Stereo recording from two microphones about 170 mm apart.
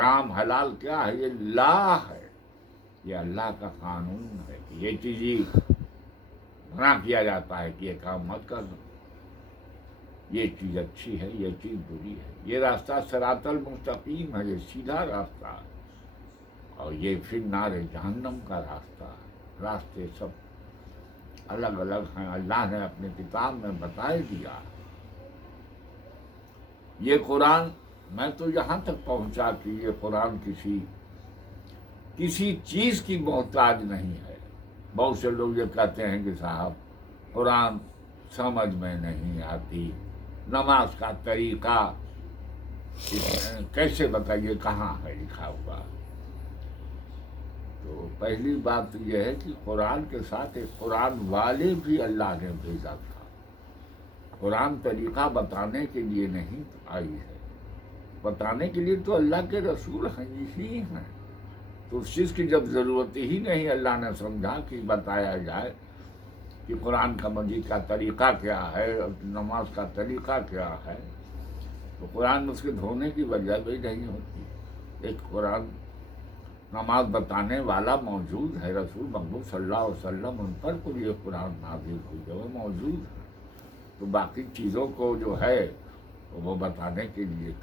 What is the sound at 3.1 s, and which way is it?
A man's voice, 25° left (ahead or behind).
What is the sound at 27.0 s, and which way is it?
Speech, 25° left (ahead or behind).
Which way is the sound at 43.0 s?
35° left (ahead or behind).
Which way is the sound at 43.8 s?
25° left (ahead or behind).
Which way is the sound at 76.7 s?
25° left (ahead or behind).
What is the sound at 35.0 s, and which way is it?
Speech, 25° left (ahead or behind).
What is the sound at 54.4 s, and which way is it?
A man's voice, 25° left (ahead or behind).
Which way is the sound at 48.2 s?
25° left (ahead or behind).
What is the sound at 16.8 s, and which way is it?
A man's voice, 25° left (ahead or behind).